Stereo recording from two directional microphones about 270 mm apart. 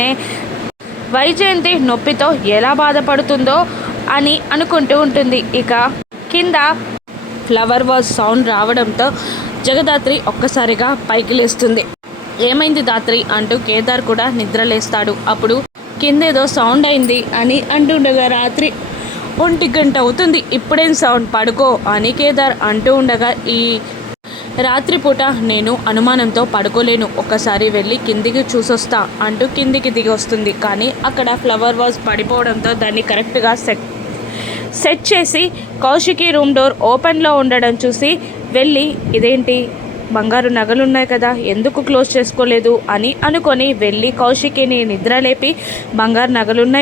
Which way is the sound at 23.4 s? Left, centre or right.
Centre.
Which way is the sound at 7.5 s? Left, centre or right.
Centre.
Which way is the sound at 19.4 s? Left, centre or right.
Centre.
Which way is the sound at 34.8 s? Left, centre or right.
Centre.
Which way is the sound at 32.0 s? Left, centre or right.
Left.